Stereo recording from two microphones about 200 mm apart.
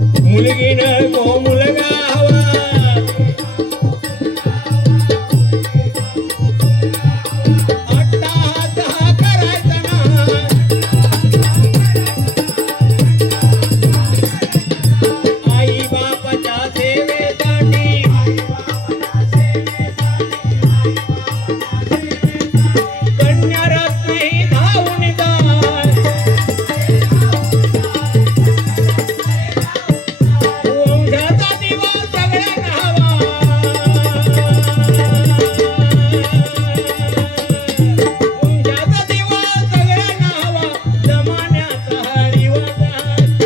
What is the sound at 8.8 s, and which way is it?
Music, 65° left (ahead or behind).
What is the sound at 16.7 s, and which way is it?
Music, 40° left (ahead or behind).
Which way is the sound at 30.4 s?
45° left (ahead or behind).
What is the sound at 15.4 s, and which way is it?
Music, 55° left (ahead or behind).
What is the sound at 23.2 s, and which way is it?
Music, 40° left (ahead or behind).